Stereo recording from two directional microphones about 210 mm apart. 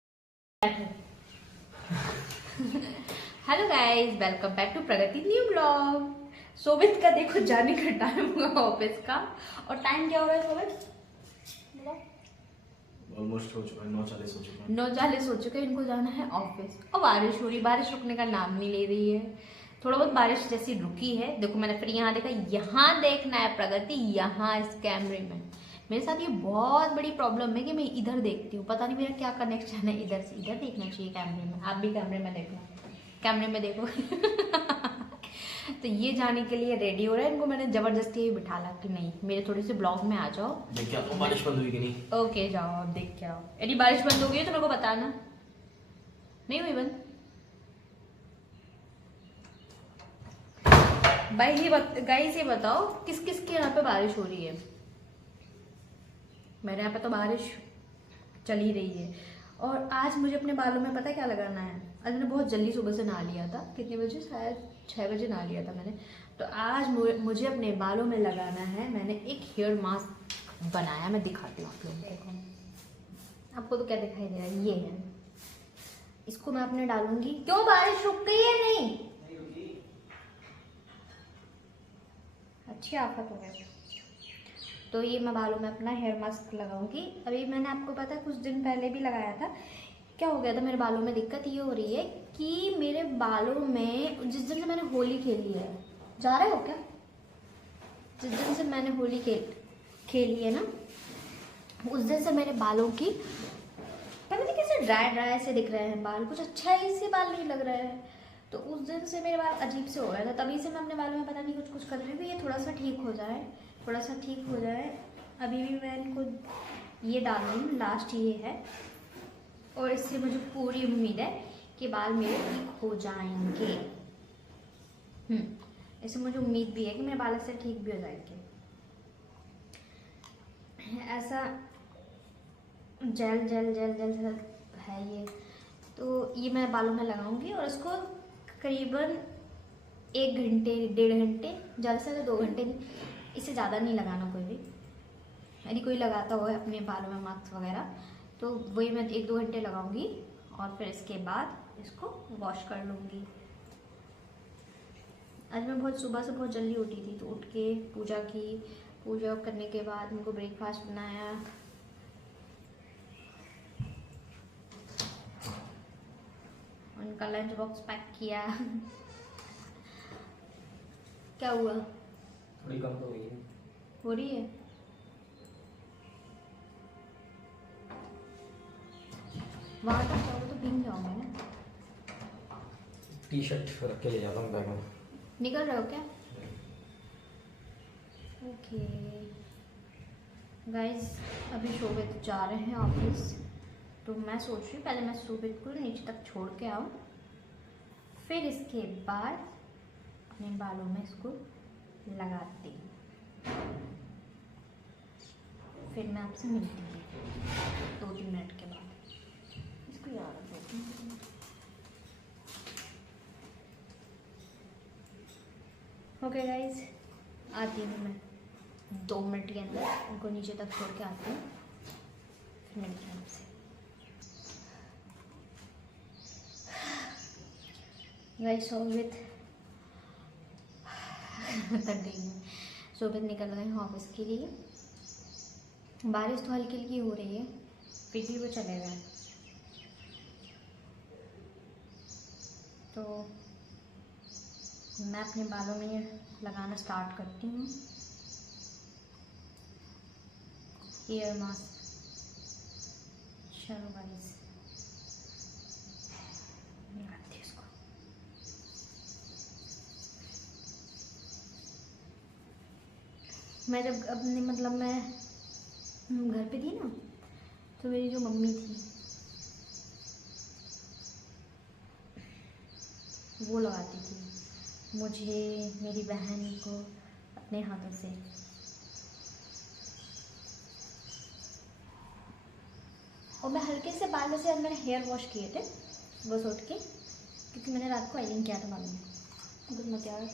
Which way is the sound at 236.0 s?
Centre (ahead or behind).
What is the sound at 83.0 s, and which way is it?
A woman's voice, 5° right (ahead or behind).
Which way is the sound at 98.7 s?
Centre (ahead or behind).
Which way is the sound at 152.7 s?
Centre (ahead or behind).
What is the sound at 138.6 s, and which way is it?
A woman's voice, centre (ahead or behind).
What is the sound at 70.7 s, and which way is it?
A woman's voice, 20° right (ahead or behind).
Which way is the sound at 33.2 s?
Centre (ahead or behind).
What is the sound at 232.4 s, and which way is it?
A woman's voice, centre (ahead or behind).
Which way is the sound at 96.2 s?
10° right (ahead or behind).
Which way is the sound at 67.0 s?
5° right (ahead or behind).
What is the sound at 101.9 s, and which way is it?
A woman's voice, 5° right (ahead or behind).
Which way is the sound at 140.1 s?
Centre (ahead or behind).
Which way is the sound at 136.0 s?
Centre (ahead or behind).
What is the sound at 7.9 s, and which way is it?
A woman's voice, 5° right (ahead or behind).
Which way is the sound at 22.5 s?
5° right (ahead or behind).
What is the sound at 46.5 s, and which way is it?
A woman's voice, centre (ahead or behind).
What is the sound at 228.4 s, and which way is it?
A woman's voice, 5° right (ahead or behind).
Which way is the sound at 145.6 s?
Centre (ahead or behind).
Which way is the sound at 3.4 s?
5° right (ahead or behind).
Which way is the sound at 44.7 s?
Centre (ahead or behind).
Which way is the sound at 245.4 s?
5° right (ahead or behind).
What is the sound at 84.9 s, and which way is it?
A woman's voice, 5° right (ahead or behind).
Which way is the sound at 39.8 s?
5° right (ahead or behind).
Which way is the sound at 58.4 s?
5° right (ahead or behind).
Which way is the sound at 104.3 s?
5° right (ahead or behind).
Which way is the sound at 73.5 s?
Centre (ahead or behind).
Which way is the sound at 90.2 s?
5° right (ahead or behind).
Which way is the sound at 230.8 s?
Centre (ahead or behind).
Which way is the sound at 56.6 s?
10° right (ahead or behind).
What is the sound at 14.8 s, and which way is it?
A woman's voice, centre (ahead or behind).